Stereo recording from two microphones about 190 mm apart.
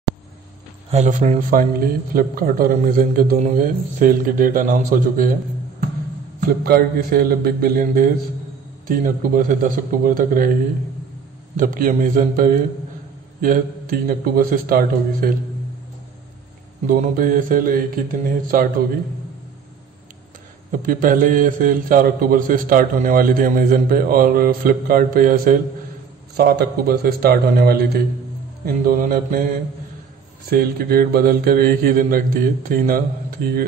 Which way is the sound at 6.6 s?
55° right (ahead or behind).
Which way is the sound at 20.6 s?
45° right (ahead or behind).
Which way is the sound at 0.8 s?
35° right (ahead or behind).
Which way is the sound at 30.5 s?
50° right (ahead or behind).